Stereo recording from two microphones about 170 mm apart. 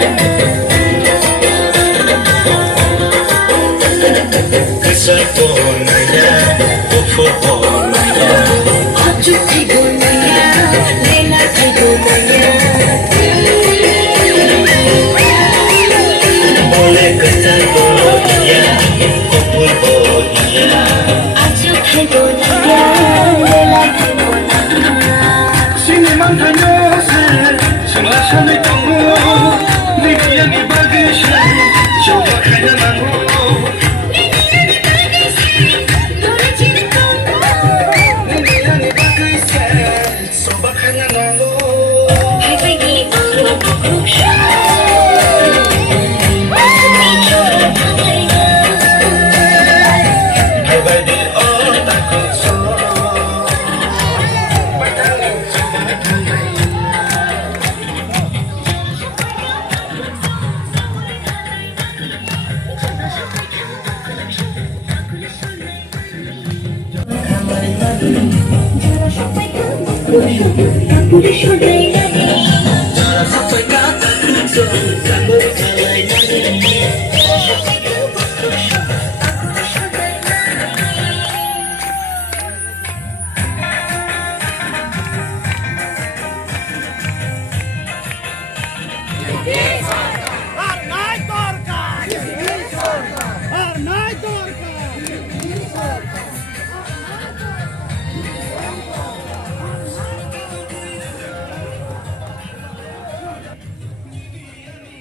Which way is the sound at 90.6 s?
Centre (ahead or behind).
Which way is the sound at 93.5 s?
55° left (ahead or behind).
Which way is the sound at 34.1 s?
55° right (ahead or behind).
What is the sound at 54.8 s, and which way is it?
Music, 30° right (ahead or behind).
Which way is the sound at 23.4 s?
35° right (ahead or behind).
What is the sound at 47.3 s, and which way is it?
Music, 40° right (ahead or behind).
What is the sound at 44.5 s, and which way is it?
Music, 50° right (ahead or behind).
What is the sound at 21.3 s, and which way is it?
Music, 45° right (ahead or behind).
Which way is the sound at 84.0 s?
10° left (ahead or behind).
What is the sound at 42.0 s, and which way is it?
Music, 50° right (ahead or behind).